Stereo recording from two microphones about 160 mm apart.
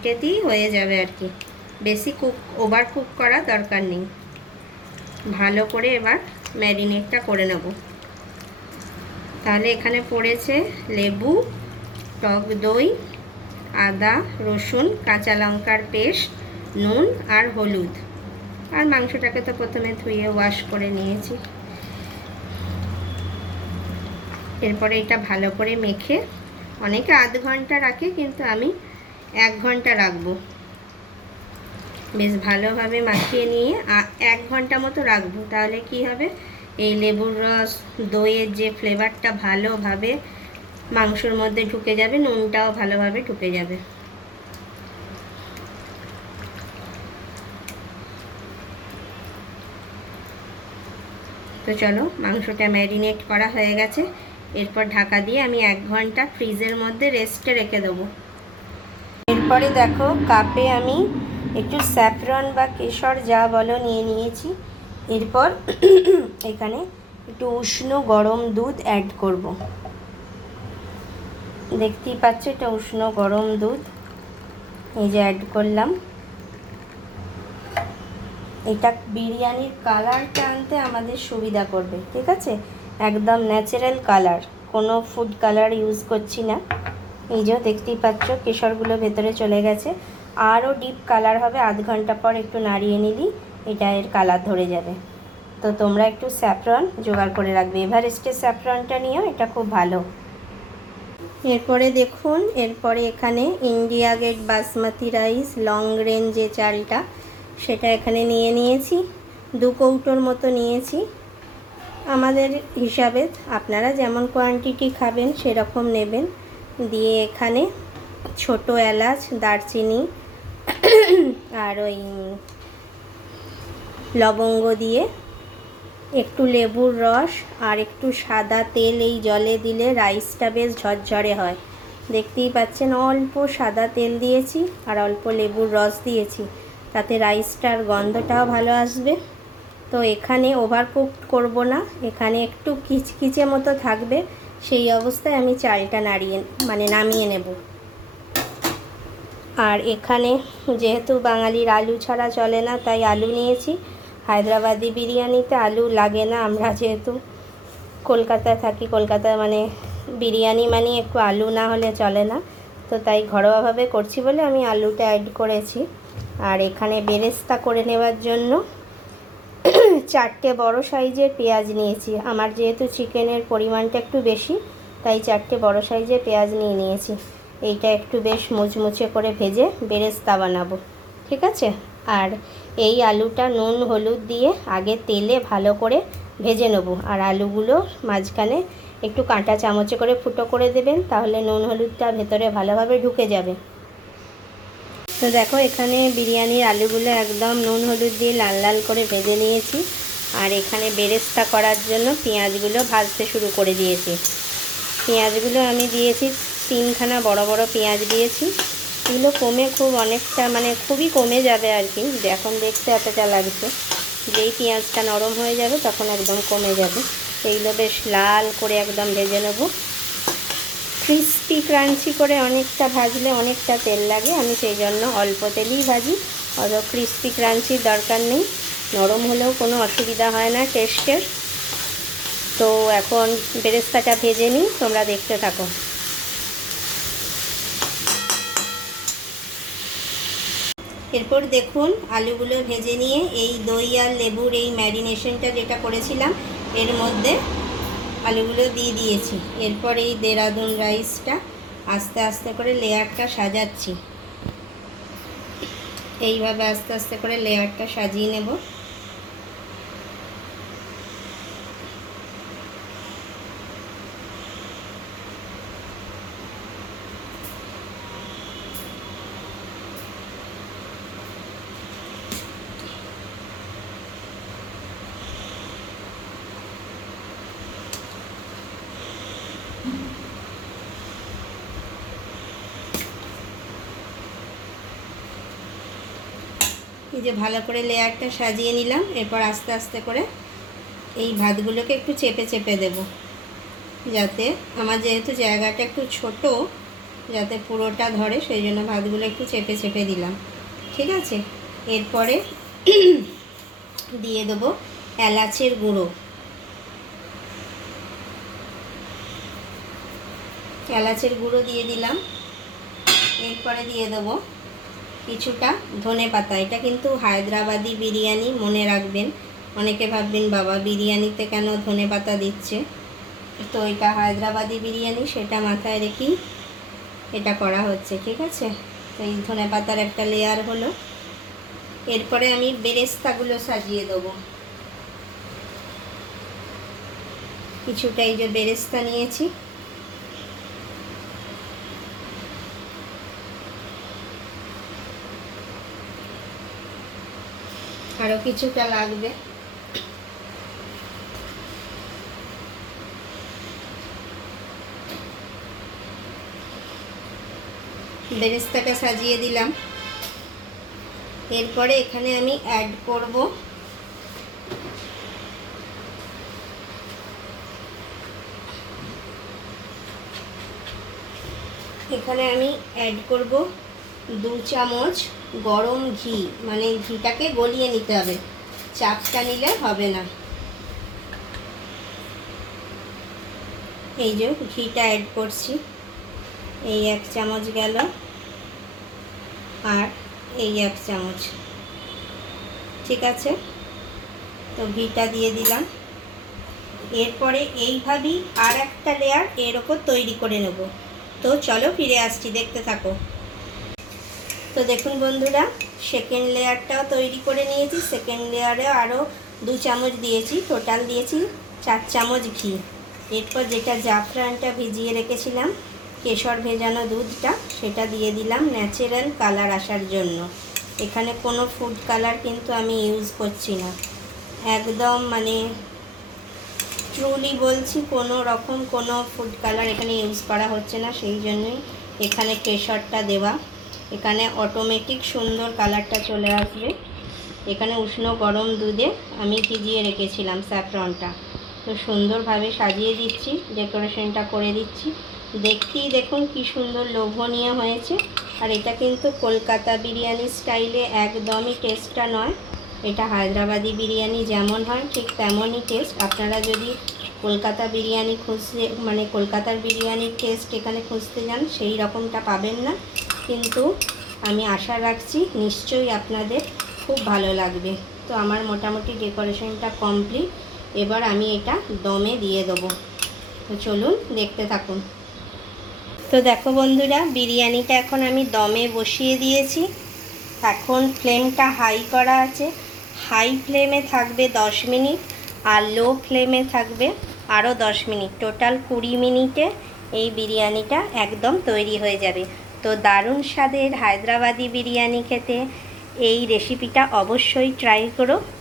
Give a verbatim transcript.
খেতেই হয়ে যাবে আর কি, বেশি কুক ওভার কুক করা দরকার নেই। ভালো করে এবার ম্যারিনেটটা করে নেব। তাহলে এখানে পড়েছে লেবু, টক দই, আদা রসুন কাঁচা লঙ্কার পেস্ট, নুন আর হলুদ। আর মাংসটাকে তো প্রথমে ধুয়ে ওয়াশ করে নিয়েছি। এরপরে এটা ভালো করে মেখে, অনেকে আধ ঘন্টা রাখে কিন্তু আমি এক ঘন্টা রাখবো। বেশ ভালোভাবে মাখিয়ে নিয়ে এক ঘন্টা মতো রাখবো। তাহলে কি হবে, এই লেবুর রস দইয়ের যে ফ্লেভারটা ভালোভাবে মাংসর মধ্যে ঢুকে যাবে, নুনটাও ভালোভাবে ঢুকে যাবে। তো চলো, মাংসটা ম্যারিনেট করা হয়ে গেছে। এরপর ঢাকা দিয়ে আমি এক ঘন্টা ফ্রিজের মধ্যে রেস্টে রেখে দেবো। এরপরে দেখো, কাপে আমি একটু স্যাফরন বা কেশর যা বলো নিয়ে নিয়েছি। এরপর এখানে একটু উষ্ণ গরম দুধ অ্যাড করব। দেখতেই পাচ্ছ এটা উষ্ণ গরম দুধ, এই যে অ্যাড করলাম। এটা বিরিয়ানির কালারটা আনতে আমাদের সুবিধা করবে, ঠিক আছে? একদম ন্যাচারাল কালার, কোনো ফুড কালার ইউজ করছি না। এই যে দেখতেই পাচ্ছ কেশরগুলো ভেতরে চলে গেছে। আরও ডিপ কালার হবে, আধ ঘন্টা পর একটু নাড়িয়ে নিলেই এটা এর কালার ধরে যাবে। তো তোমরা একটু স্যাফরন জোগাড় করে রাখবে, এভারেস্টের স্যাফরনটা নিও, এটা খুব ভালো। এরপরে দেখুন, এরপরে এখানে India gate basmati rice long range যে চালটা, সেটা এখানে নিয়ে নিয়েছি। দু কৌটোর মতো নিয়েছি আমাদের হিসাবে, আপনারা যেমন কোয়ান্টিটি খাবেন সেরকম নেবেন। দিয়ে এখানে ছোট এলাচ, দারচিনি আর ওই লবঙ্গ দিয়ে একটু লেবুর রস আর একটু সাদা তেল এই জলে দিলে রাইসটা বেশ ঝরঝরে হয়। দেখতেই পাচ্ছেন অল্প সাদা তেল দিয়েছি আর অল্প লেবুর রস দিয়েছি, তাতে রাইসটার গন্ধটাও ভালো আসবে। তো এখানে ওভারকুক করব না, এখানে একটু কিচকিচে মতো থাকবে, সেই অবস্থায় আমি চালটা নাড়িয়ে মানে নামিয়ে নেব। আর এখানে যেহেতু বাঙালির আলু ছাড়া চলে না, তাই আলু নিয়েছি। হায়দ্রাবাদি বিরিয়ানিতে আলু লাগে না, আমরা যেহেতু কলকাতায় থাকি, কলকাতায় মানে বিরিয়ানি মানে একটু আলু না হলে চলে না, তো তাই ঘরোয়াভাবে করছি বলে আমি আলুটা অ্যাড করেছি। আর এখানে বেরেস্তা করে নেওয়ার জন্য চারটে বড় সাইজের পেঁয়াজ নিয়েছি। আমার যেহেতু চিকেনের পরিমাণটা একটু বেশি, তাই চারটে বড় সাইজের পেঁয়াজ নিয়ে নিয়েছি। এইটা একটু বেশ মুচমুচে করে ভেজে বেরেস্তা বানাবো, ঠিক আছে? আর এই আলুটা নুন হলুদ দিয়ে আগে তেলে ভালো করে ভেজে নেব। আর আলুগুলো মাঝখানে একটু কাঁটা চামচে করে ফুটো করে দেবেন, তাহলে নুন হলুদটা ভেতরে ভালোভাবে ঢুকে যাবে। তো দেখো, এখানে বিরিয়ানির আলুগুলো একদম নুন হলুদ দিয়ে লাল লাল করে ভেজে নিয়েছি। আর এখানে বেরেস্তা করার জন্য পেঁয়াজগুলো ভাজতে শুরু করে দিয়েছি। পেঁয়াজগুলো আমি দিয়েছি তিনখানা বড় বড় পেঁয়াজ দিয়েছি। এগুলো কমে খুব অনেকটা মানে খুবই কমে যাবে আর কি, এখন দেখতে এতটা লাগছে। যেই পেঁয়াজটা নরম হয়ে যাবে তখন একদম কমে যাবে। এইগুলো বেশ লাল করে একদম ভেজে নেব। ক্রিস্পি ক্রাঞ্চি করে অনেকটা ভাজলে অনেকটা তেল লাগে, আমি সেই জন্য অল্প তেলেই ভাজি। অত ক্রিস্পি ক্রাঞ্চির দরকার নেই, নরম হলেও কোনো অসুবিধা হয় না টেস্টের। তো এখন বেরেস্তাটা ভেজে নিই, তোমরা দেখতে থাকো। এরপর দেখুন, আলুগুলো ভেজে নিয়ে এই দই আর লেবুর এই ম্যারিনেশনটা যেটা করেছিলাম এর মধ্যে আলুগুলো দিয়ে দিয়েছি। এরপর এই দেরাদুন রাইসটা আস্তে আস্তে করে লেয়ারটা সাজাচ্ছি। এইভাবে আস্তে আস্তে করে লেয়ারটা সাজিয়ে নেব। এই যে ভালো করে লেয়ারটা সাজিয়ে নিলাম। এরপর আস্তে আস্তে করে এই ভাতগুলোকে একটু চেপে চেপে দেব, যাতে আমার যেহেতু জায়গাটা একটু ছোট, যাতে পুরোটা ধরে, সেই জন্য ভাতগুলো একটু চেপে চেপে দিলাম। ঠিক আছে, এরপরে দিয়ে দেবো এলাচের গুঁড়ো। এলাচের গুঁড়ো দিয়ে দিলাম। এরপরে দিয়ে দেবো কিছুটা ধনে পাতা। এটা কিন্তু হায়দ্রাবাদি বিরিয়ানি, মনে রাখবেন। অনেকে ভাববেন বাবা বিরিয়ানিতে কেন ধনে পাতা দিচ্ছে, তো এটা হায়দ্রাবাদি বিরিয়ানি, সেটা মাথায় রেখেই এটা করা হচ্ছে। ঠিক আছে, তো এই ধনে পাতার একটা লেয়ার হলো। এরপরে আমি বেরেস্তাগুলো সাজিয়ে দেবো। কিছুটা এই যে বেরেস্তা নিয়েছি, আরও কিছুটা লাগবে। বেরেস্তাটা সাজিয়ে দিলাম। এরপরে এখানে আমি অ্যাড করব এখানে আমি অ্যাড করব দু চামচ গরম ঘি, মানে ঘিটাকে গলিয়ে নিতে হবে, চাপটা নিলে হবে না। এই যে ঘিটা অ্যাড করছি, এই এক চামচ গেল, আর এই এক চামচ। ঠিক আছে, তো ঘিটা দিয়ে দিলাম। এরপরে এইভাবেই আর একটা লেয়ার এর ওপর তৈরি করে নেব। তো চলো ফিরে আসছি, দেখতে থাকো। তো দেখুন বন্ধুরা, সেকেন্ড লেয়ারটাও তৈরি করে নিয়েছি। সেকেন্ড লেয়ারে আরও দু চামচ দিয়েছি, টোটাল দিয়েছি চার চামচ ঘি। এরপর যেটা জাফরানটা ভিজিয়ে রেখেছিলাম, কেশর ভেজানো দুধটা, সেটা দিয়ে দিলাম ন্যাচারাল কালার আসার জন্য। এখানে কোনো ফুড কালার কিন্তু আমি ইউজ করছি না, একদম মানে ট্রুলি বলছি, কোনো রকম কোনো ফুড কালার এখানে ইউজ করা হচ্ছে না, সেই জন্যই এখানে কেশরটা দেওয়া। এখানে অটোমেটিক সুন্দর কালারটা চলে আসবে। এখানে উষ্ণ গরম দুধে আমি ভিজিয়ে রেখেছিলাম স্যাফরনটা, তো সুন্দরভাবে সাজিয়ে দিচ্ছি, ডেকোরেশনটা করে দিচ্ছি। দেখতেই দেখুন কি সুন্দর লোভনীয় হয়েছে। আর এটা কিন্তু কলকাতা বিরিয়ানি স্টাইলে একদমই টেস্টটা নয়, এটা হায়দ্রাবাদি বিরিয়ানি যেমন হয় ঠিক তেমনই টেস্ট। আপনারা যদি কলকাতা বিরিয়ানি খুঁজতে, মানে কলকাতার বিরিয়ানির টেস্ট এখানে খুঁজতে যান, সেই রকমটা পাবেন না। কিন্তু আমি আশা রাখছি নিশ্চয়ই আপনাদের খুব ভালো লাগবে। তো আমার মোটামুটি ডেকোরেশনটা কমপ্লিট। এবার আমি এটা দমে দিয়ে দেবো। তো চলুন দেখতে থাকুন। তো দেখো বন্ধুরা, বিরিয়ানিটা এখন আমি দমে বসিয়ে দিয়েছি। এখন ফ্লেমটা হাই করা আছে, হাই ফ্লেমে থাকবে দশ মিনিট, আর লো ফ্লেমে থাকবে আরও দশ মিনিট। টোটাল কুড়ি মিনিটে এই বিরিয়ানিটা একদম তৈরি হয়ে যাবে। তো দারুণ স্বাদের হায়দ্রাবাদি বিরিয়ানি খেতে এই রেসিপিটা অবশ্যই ট্রাই করো।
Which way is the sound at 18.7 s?
80° right.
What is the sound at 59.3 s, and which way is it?
A woman's voice, 5° right (ahead or behind).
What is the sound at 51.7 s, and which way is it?
A woman's voice, 90° right.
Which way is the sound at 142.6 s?
15° right (ahead or behind).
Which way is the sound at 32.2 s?
90° right.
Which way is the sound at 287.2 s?
40° right (ahead or behind).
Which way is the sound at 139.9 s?
15° right (ahead or behind).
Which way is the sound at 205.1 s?
5° right (ahead or behind).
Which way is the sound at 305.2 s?
45° right (ahead or behind).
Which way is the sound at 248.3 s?
40° right (ahead or behind).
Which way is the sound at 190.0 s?
10° right (ahead or behind).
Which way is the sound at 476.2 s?
10° right (ahead or behind).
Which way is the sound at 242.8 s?
40° right (ahead or behind).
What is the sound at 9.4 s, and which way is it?
A woman's voice, 70° right (ahead or behind).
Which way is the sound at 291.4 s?
40° right (ahead or behind).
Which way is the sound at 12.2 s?
90° right.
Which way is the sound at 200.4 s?
10° right (ahead or behind).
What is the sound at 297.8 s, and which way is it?
A woman's voice, 40° right (ahead or behind).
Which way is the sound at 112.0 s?
15° right (ahead or behind).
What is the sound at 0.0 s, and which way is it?
A woman's voice, 75° right (ahead or behind).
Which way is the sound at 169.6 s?
15° right (ahead or behind).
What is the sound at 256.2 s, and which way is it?
A woman's voice, 40° right (ahead or behind).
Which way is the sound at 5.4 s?
75° right (ahead or behind).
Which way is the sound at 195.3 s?
15° right (ahead or behind).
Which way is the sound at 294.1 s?
40° right (ahead or behind).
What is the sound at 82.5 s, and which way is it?
A woman's voice, 15° right (ahead or behind).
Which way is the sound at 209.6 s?
5° right (ahead or behind).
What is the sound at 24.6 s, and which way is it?
Speech, 85° right.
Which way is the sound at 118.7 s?
15° right (ahead or behind).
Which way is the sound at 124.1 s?
15° right (ahead or behind).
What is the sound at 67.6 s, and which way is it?
A woman's voice, 5° right (ahead or behind).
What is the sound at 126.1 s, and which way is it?
Speech, 15° right (ahead or behind).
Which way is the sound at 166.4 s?
15° right (ahead or behind).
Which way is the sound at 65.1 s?
15° right (ahead or behind).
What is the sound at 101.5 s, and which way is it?
A woman's voice, 25° right (ahead or behind).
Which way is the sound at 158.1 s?
10° right (ahead or behind).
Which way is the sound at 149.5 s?
5° right (ahead or behind).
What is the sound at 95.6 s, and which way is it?
A woman's voice, 10° right (ahead or behind).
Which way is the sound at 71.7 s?
10° right (ahead or behind).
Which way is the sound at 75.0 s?
10° right (ahead or behind).